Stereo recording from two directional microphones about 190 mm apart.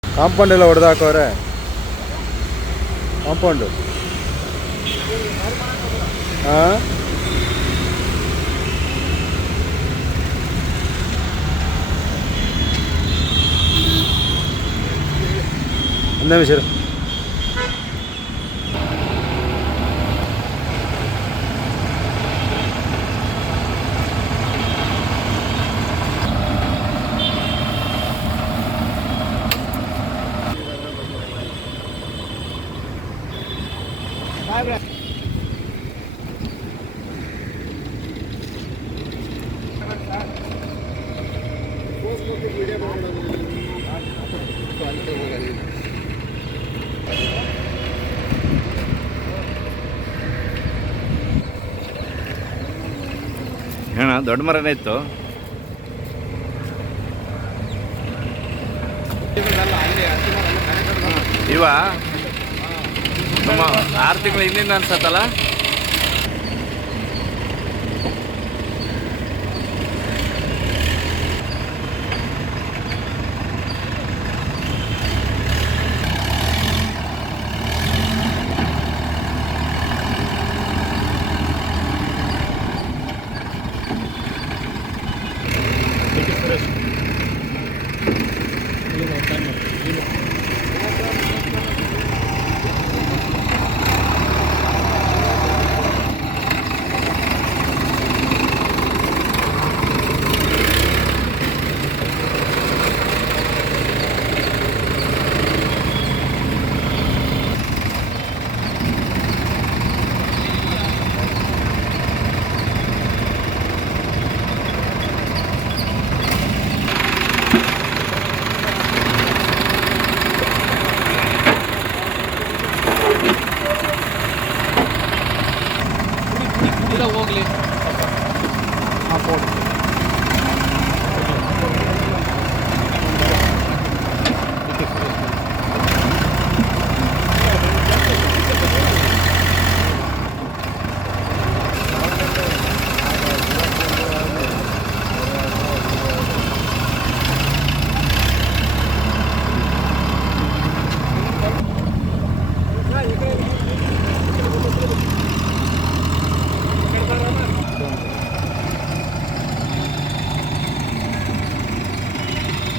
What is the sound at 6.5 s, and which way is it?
Speech, 25° left (ahead or behind).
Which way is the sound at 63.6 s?
10° right (ahead or behind).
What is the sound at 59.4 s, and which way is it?
Vehicle, 60° left (ahead or behind).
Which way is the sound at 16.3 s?
25° left (ahead or behind).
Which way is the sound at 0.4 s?
15° left (ahead or behind).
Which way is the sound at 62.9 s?
55° left (ahead or behind).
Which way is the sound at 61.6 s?
10° right (ahead or behind).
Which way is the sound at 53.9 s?
5° right (ahead or behind).